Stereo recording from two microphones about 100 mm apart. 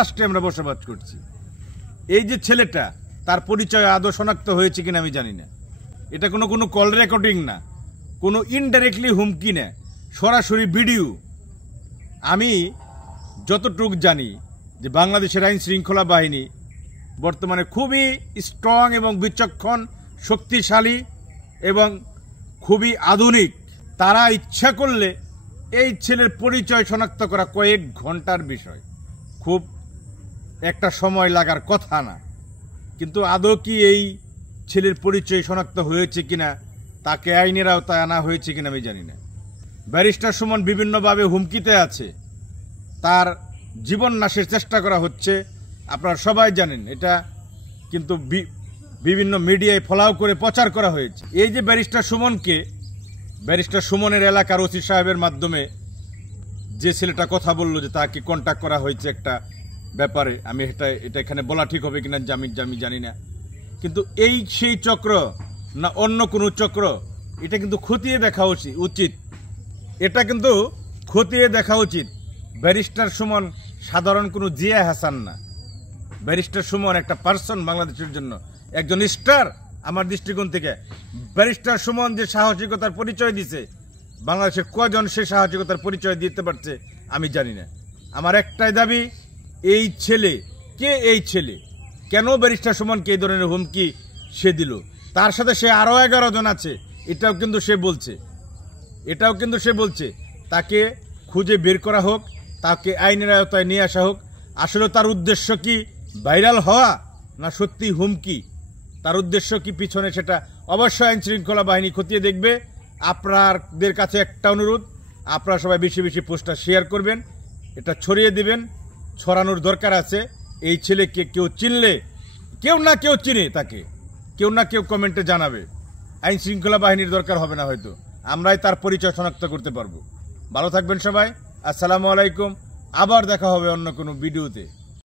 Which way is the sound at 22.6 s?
40° left (ahead or behind).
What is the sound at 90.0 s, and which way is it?
A man's voice, 35° left (ahead or behind).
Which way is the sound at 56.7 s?
35° left (ahead or behind).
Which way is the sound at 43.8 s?
40° left (ahead or behind).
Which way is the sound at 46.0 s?
40° left (ahead or behind).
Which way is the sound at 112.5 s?
45° left (ahead or behind).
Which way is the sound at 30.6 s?
40° left (ahead or behind).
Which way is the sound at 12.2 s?
40° left (ahead or behind).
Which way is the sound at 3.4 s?
35° left (ahead or behind).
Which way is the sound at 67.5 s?
40° left (ahead or behind).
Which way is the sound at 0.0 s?
45° left (ahead or behind).